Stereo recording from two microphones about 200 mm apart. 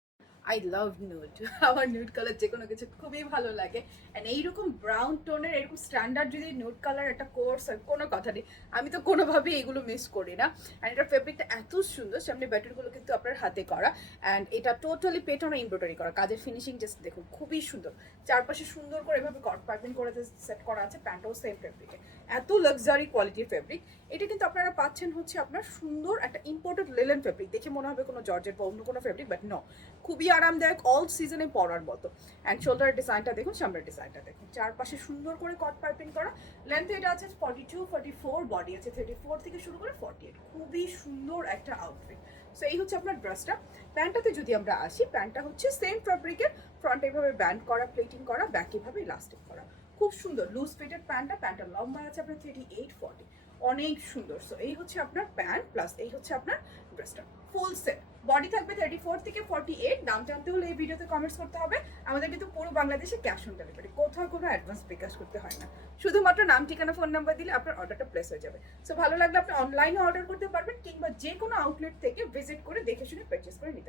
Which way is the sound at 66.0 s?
15° left (ahead or behind).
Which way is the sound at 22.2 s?
15° left (ahead or behind).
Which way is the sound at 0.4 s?
15° left (ahead or behind).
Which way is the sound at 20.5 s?
10° left (ahead or behind).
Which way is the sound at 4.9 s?
15° left (ahead or behind).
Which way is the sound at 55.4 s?
15° left (ahead or behind).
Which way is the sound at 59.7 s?
10° left (ahead or behind).